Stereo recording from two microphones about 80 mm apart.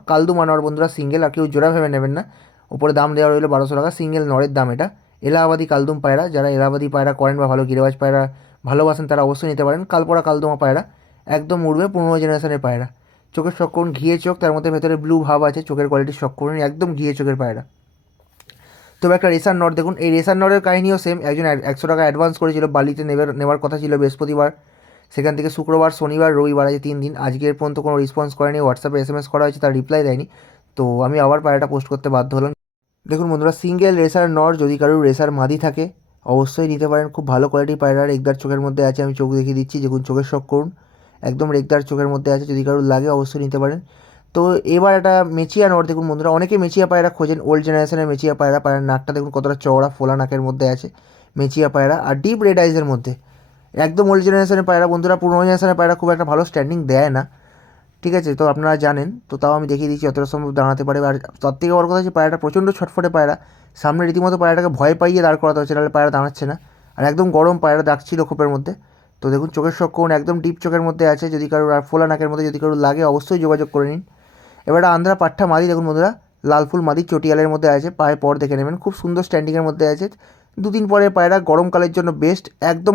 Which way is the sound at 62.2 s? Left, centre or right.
Left.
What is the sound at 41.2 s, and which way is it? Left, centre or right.
Speech, left.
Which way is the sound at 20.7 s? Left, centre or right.
Left.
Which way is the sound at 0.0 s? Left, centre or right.
Left.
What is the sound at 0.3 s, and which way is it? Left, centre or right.
A man's voice, left.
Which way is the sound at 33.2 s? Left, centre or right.
Left.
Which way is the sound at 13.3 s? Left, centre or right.
Left.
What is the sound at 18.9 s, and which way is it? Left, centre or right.
Speech, left.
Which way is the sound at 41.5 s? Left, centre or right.
Left.